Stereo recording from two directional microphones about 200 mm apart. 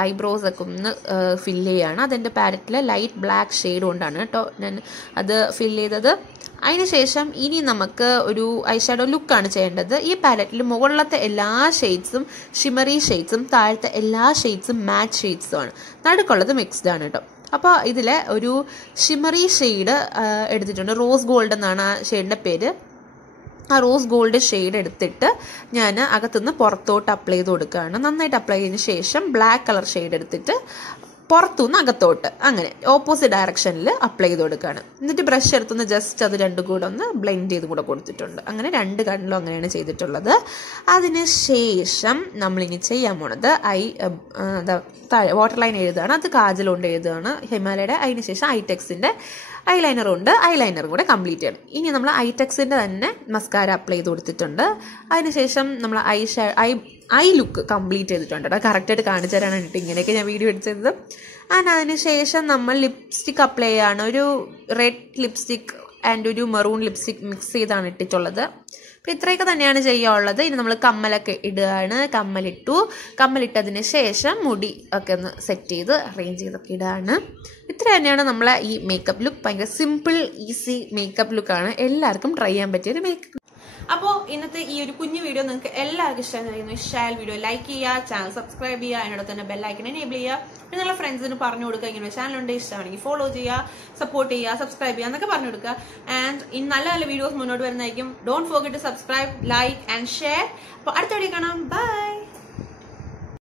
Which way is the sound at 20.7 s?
10° left (ahead or behind).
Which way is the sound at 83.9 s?
5° right (ahead or behind).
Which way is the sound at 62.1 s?
15° left (ahead or behind).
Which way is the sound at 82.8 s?
10° left (ahead or behind).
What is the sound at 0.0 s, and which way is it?
A woman's voice, 10° left (ahead or behind).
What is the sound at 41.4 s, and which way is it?
A woman's voice, 20° left (ahead or behind).